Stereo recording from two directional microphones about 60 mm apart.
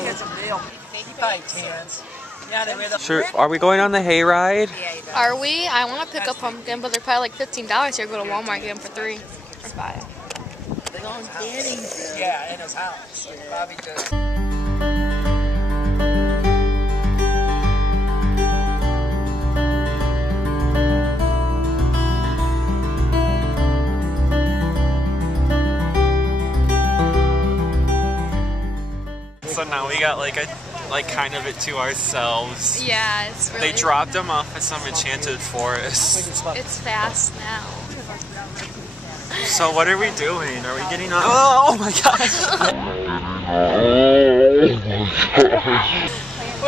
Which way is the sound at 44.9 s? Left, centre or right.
Centre.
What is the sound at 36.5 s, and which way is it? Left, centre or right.
Speech, centre.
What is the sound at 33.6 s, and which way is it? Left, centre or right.
Speech, centre.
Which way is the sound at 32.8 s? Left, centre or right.
Centre.